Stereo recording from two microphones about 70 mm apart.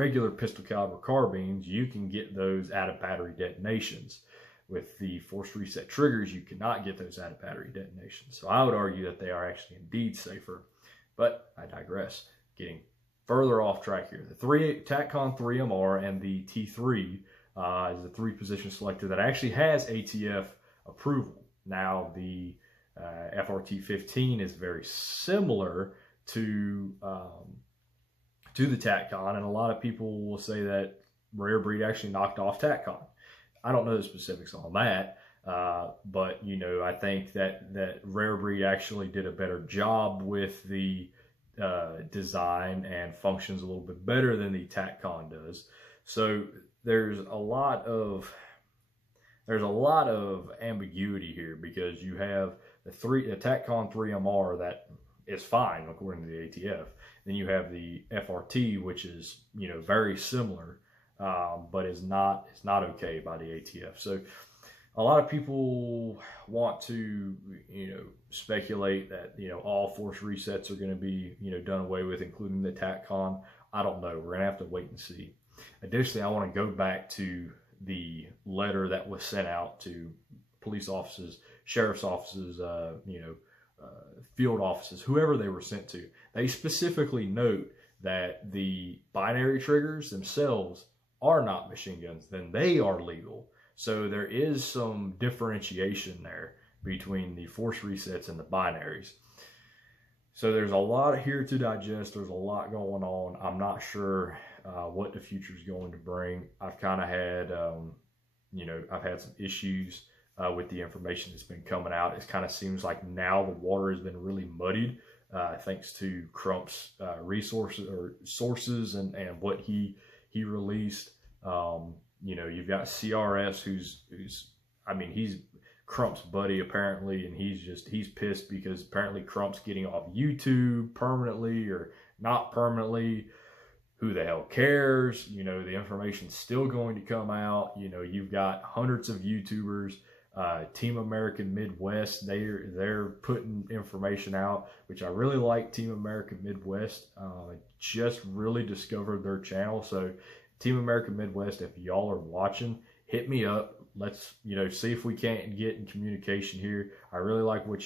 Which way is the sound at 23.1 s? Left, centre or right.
Right.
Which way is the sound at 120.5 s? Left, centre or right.
Right.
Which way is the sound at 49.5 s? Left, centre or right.
Right.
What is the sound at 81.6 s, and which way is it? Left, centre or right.
Speech, centre.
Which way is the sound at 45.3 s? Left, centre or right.
Right.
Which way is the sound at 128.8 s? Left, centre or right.
Right.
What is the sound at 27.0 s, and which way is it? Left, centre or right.
Speech, right.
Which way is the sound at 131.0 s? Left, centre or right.
Right.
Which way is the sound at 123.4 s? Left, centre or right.
Right.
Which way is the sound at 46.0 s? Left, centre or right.
Right.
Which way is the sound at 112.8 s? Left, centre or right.
Right.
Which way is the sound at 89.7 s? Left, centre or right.
Centre.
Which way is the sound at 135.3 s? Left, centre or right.
Right.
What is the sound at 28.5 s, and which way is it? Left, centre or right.
Speech, right.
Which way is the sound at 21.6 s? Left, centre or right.
Right.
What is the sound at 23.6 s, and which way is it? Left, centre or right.
Speech, right.